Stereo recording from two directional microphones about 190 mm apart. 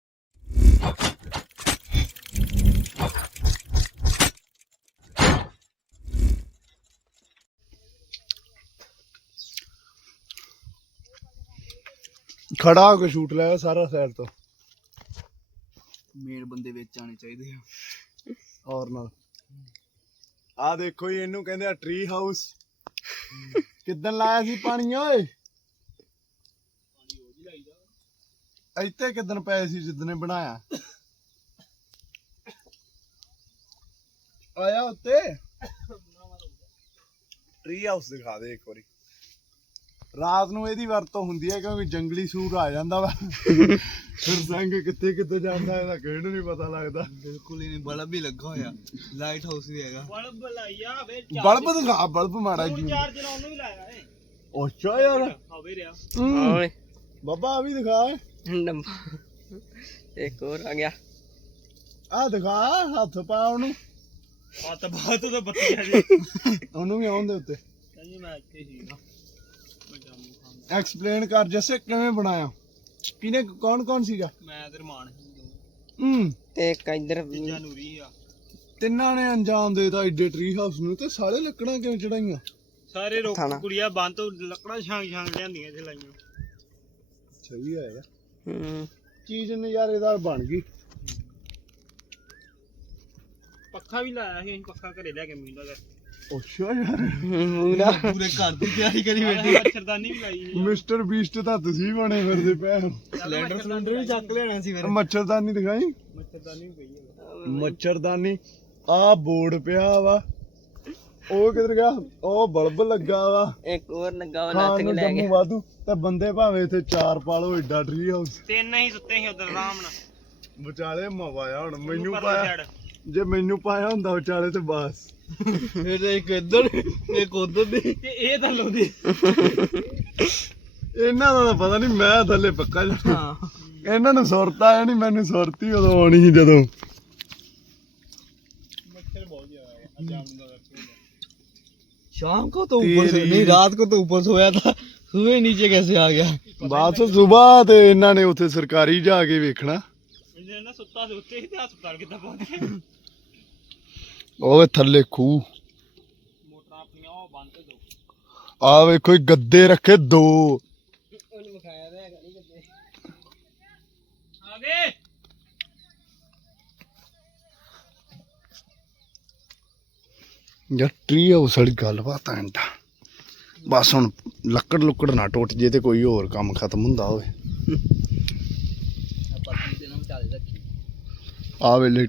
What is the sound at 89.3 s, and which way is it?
Speech, 35° right (ahead or behind).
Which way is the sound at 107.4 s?
50° right (ahead or behind).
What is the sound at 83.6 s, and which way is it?
Speech, centre (ahead or behind).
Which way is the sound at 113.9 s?
5° right (ahead or behind).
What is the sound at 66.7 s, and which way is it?
Speech, 30° right (ahead or behind).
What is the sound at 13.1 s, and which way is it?
Speech, 35° right (ahead or behind).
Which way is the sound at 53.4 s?
25° left (ahead or behind).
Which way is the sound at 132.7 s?
25° right (ahead or behind).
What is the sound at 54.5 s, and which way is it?
A man's voice, 45° left (ahead or behind).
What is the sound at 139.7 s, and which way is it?
Speech, 35° right (ahead or behind).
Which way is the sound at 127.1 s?
30° left (ahead or behind).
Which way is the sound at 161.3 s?
20° right (ahead or behind).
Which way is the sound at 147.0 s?
35° left (ahead or behind).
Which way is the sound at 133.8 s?
10° right (ahead or behind).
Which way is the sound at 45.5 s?
40° right (ahead or behind).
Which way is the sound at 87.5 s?
45° right (ahead or behind).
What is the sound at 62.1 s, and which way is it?
Speech, 50° right (ahead or behind).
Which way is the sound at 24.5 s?
Centre (ahead or behind).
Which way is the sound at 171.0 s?
20° left (ahead or behind).